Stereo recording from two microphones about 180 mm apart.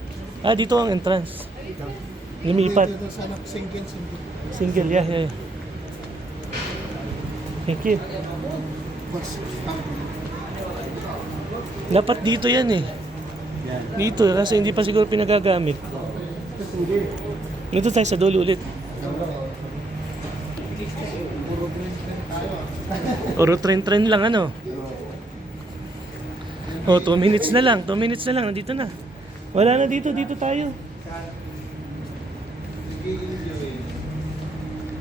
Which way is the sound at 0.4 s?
25° right (ahead or behind).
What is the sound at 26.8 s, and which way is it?
Speech, 25° right (ahead or behind).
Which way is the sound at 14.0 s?
20° right (ahead or behind).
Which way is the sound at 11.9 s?
30° right (ahead or behind).